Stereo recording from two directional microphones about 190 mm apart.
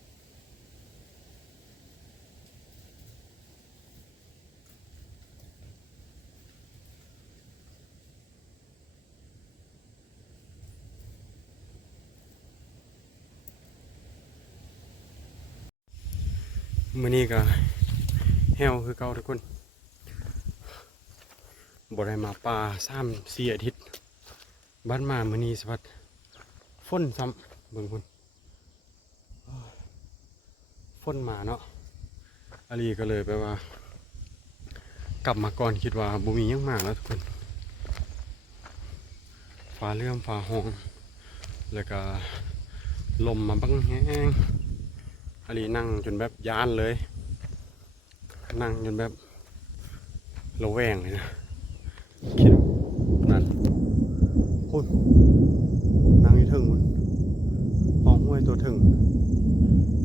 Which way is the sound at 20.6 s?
Centre (ahead or behind).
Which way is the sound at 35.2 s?
5° left (ahead or behind).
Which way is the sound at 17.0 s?
5° left (ahead or behind).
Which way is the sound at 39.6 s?
Centre (ahead or behind).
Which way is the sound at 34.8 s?
5° left (ahead or behind).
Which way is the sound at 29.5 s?
20° left (ahead or behind).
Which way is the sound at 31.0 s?
15° left (ahead or behind).